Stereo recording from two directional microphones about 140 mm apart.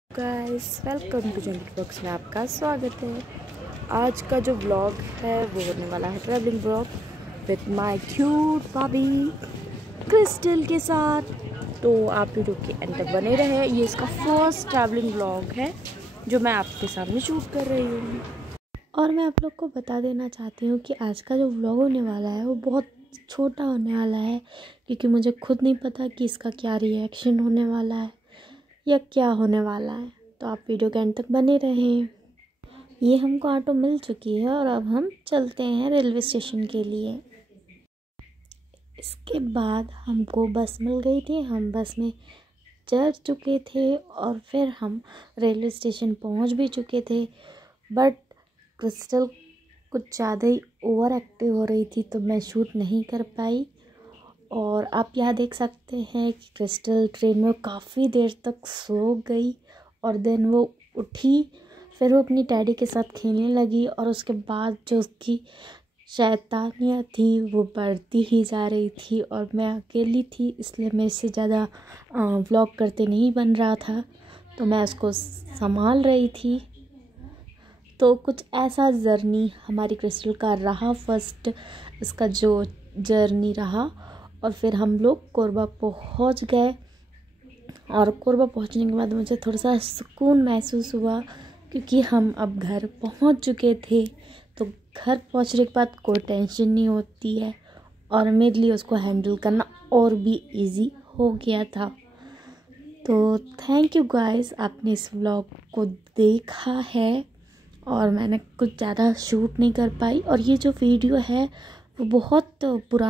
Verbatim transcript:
Guys welcome to jungle box में आपका स्वागत है। आज का जो ब्लॉग है वो होने वाला है travelling blog with my cute भाभी क्रिस्टल के साथ। तो आप वीडियो के एंड तक बने रहे। ये इसका फर्स्ट ट्रैवलिंग ब्लॉग है जो मैं आपके सामने शूट कर रही हूँ। और मैं आप लोग को बता देना चाहती हूँ कि आज का जो ब्लॉग होने वाला है वो बहुत छोटा होने वाला है, क्योंकि मुझे खुद नहीं पता कि इसका क्या रिएक्शन होने वाला है या क्या होने वाला है। तो आप वीडियो के एंड तक बने रहें। ये हमको ऑटो मिल चुकी है और अब हम चलते हैं रेलवे स्टेशन के लिए। इसके बाद हमको बस मिल गई थी, हम बस में चढ़ चुके थे और फिर हम रेलवे स्टेशन पहुंच भी चुके थे। बट क्रिस्टल कुछ ज़्यादा ही ओवर एक्टिव हो रही थी तो मैं शूट नहीं कर पाई। और आप यहाँ देख सकते हैं कि क्रिस्टल ट्रेन में काफ़ी देर तक सो गई और देन वो उठी, फिर वो अपनी डैडी के साथ खेलने लगी और उसके बाद जो उसकी शैतानियाँ थी वो बढ़ती ही जा रही थी। और मैं अकेली थी इसलिए मेरे से ज़्यादा व्लॉग करते नहीं बन रहा था, तो मैं उसको संभाल रही थी। तो कुछ ऐसा जर्नी हमारी क्रिस्टल का रहा, फर्स्ट इसका जो जर्नी रहा। और फिर हम लोग कोरबा पहुंच गए और कोरबा पहुंचने के बाद मुझे थोड़ा सा सुकून महसूस हुआ, क्योंकि हम अब घर पहुंच चुके थे। तो घर पहुंचने के बाद कोई टेंशन नहीं होती है और मेरे लिए उसको हैंडल करना और भी इजी हो गया था। तो थैंक यू गाइस, आपने इस व्लॉग को देखा है और मैंने कुछ ज़्यादा शूट नहीं कर पाई। और ये जो वीडियो है वो बहुत पुराना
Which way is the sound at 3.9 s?
20° right (ahead or behind).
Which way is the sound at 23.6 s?
30° right (ahead or behind).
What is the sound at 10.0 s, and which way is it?
Speech, 20° right (ahead or behind).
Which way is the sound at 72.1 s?
15° right (ahead or behind).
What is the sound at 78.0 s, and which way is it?
A woman's voice, 35° right (ahead or behind).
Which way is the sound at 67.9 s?
35° right (ahead or behind).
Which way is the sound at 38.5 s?
40° right (ahead or behind).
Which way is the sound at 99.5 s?
25° right (ahead or behind).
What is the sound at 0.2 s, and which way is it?
Speech, 20° right (ahead or behind).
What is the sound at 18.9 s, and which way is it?
Speech, 35° right (ahead or behind).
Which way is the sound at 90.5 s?
35° right (ahead or behind).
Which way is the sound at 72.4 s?
30° right (ahead or behind).